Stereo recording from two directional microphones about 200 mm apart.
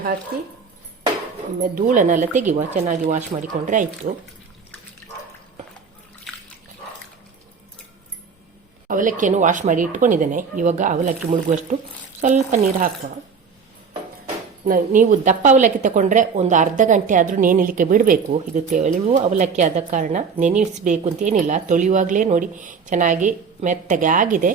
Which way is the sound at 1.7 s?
40° right (ahead or behind).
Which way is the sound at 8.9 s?
40° right (ahead or behind).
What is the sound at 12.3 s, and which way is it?
A woman's voice, 40° right (ahead or behind).